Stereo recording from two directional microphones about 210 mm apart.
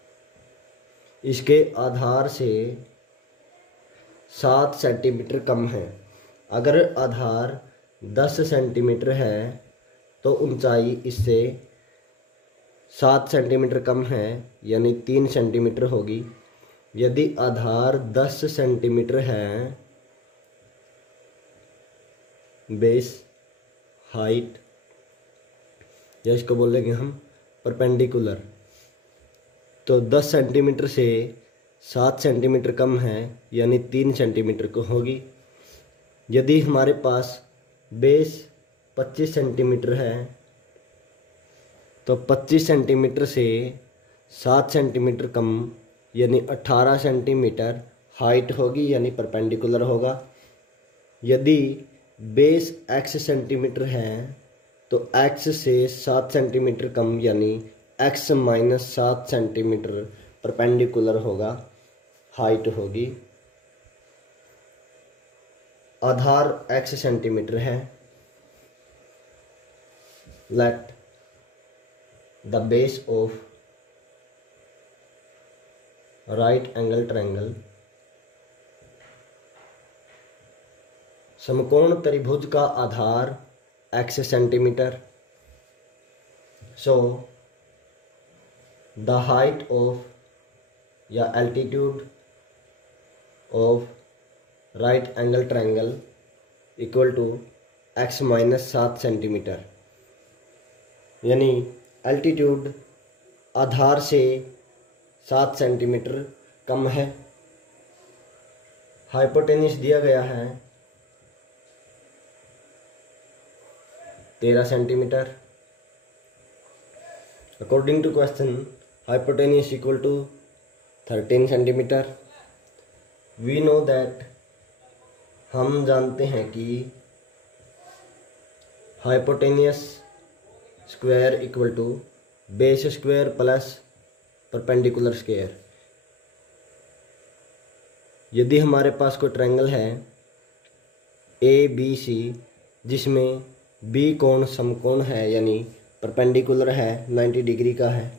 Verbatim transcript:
इसके आधार से सात सेंटीमीटर कम है। अगर आधार दस सेंटीमीटर है तो ऊंचाई इससे सात सेंटीमीटर कम है, यानी तीन सेंटीमीटर होगी। यदि आधार दस सेंटीमीटर है, बेस हाइट, या इसको बोलेंगे हम परपेंडिकुलर, तो दस सेंटीमीटर से सात सेंटीमीटर कम है, यानी तीन सेंटीमीटर को होगी। यदि हमारे पास बेस पच्चीस सेंटीमीटर है तो पच्चीस सेंटीमीटर से सात सेंटीमीटर कम, यानी अठारह सेंटीमीटर हाइट होगी, यानी परपेंडिकुलर होगा। यदि बेस एक्स सेंटीमीटर है तो एक्स से सात सेंटीमीटर कम, यानी एक्स माइनस सात सेंटीमीटर परपेंडिकुलर होगा, हाइट होगी। आधार एक्स सेंटीमीटर है। Let the base of right angle triangle, समकोण त्रिभुज का आधार x centimetre. So the height of या altitude of right angle triangle equal to x minus सात सेंटीमीटर, यानी एल्टीट्यूड आधार से सात सेंटीमीटर कम है। हाइपोटेन्यूस दिया गया है तेरह centimetre. According to question hypotenuse equal to thirteen centimetre. We know that, हम जानते हैं कि hypotenuse square equal to base square plus perpendicular square. यदि हमारे पास कोई ट्रायंगल है ए बी सी, जिसमें बी कोण समकोण है, यानी परपेंडिकुलर है, नब्बे डिग्री का है,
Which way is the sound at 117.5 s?
50° left (ahead or behind).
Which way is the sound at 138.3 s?
55° left (ahead or behind).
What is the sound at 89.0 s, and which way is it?
Speech, 50° left (ahead or behind).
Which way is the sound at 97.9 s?
50° left (ahead or behind).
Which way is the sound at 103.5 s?
50° left (ahead or behind).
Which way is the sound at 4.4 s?
50° left (ahead or behind).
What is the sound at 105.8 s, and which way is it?
Speech, 40° left (ahead or behind).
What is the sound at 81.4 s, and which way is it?
Speech, 55° left (ahead or behind).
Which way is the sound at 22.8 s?
50° left (ahead or behind).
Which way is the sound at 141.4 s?
55° left (ahead or behind).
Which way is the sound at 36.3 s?
50° left (ahead or behind).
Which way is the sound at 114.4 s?
55° left (ahead or behind).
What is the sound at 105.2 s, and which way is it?
Speech, 50° left (ahead or behind).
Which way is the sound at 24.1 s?
50° left (ahead or behind).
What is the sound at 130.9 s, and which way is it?
Speech, 55° left (ahead or behind).